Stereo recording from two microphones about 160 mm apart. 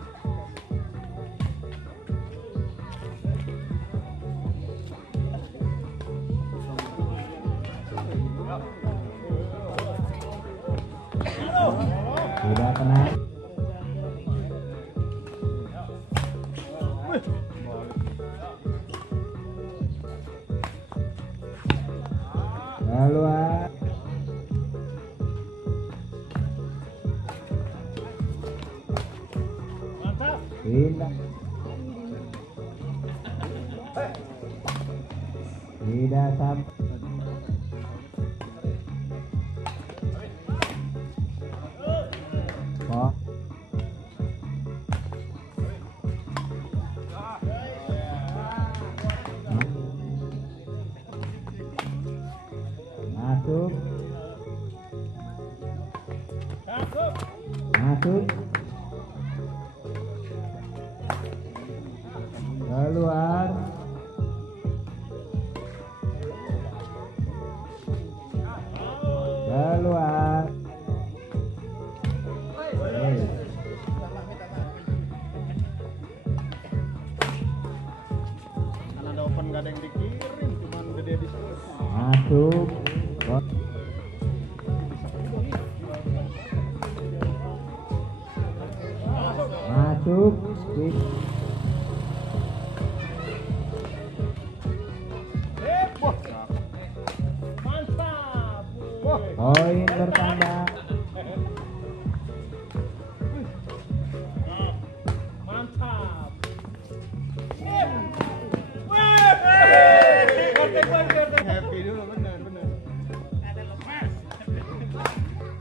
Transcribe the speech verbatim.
Tidak tenang. Keluar. Mantap. Tidak. Tidak sampai. Kok. Masuk. Masuk. Keluar. Keluar. Karena ada open gak ada yang dikirim, cuman gede di situ. Masuk. Masuk. Mantap. Poin bertambah. Mantap. Happy dulu bener bener.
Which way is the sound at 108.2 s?
10° right (ahead or behind).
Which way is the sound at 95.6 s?
45° left (ahead or behind).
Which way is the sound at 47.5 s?
25° left (ahead or behind).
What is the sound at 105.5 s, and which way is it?
Music, 40° left (ahead or behind).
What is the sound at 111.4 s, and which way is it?
Music, 50° left (ahead or behind).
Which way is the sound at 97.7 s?
40° left (ahead or behind).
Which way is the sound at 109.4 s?
70° left (ahead or behind).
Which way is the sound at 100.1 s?
65° left (ahead or behind).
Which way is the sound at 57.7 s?
70° left (ahead or behind).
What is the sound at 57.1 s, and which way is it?
Music, centre (ahead or behind).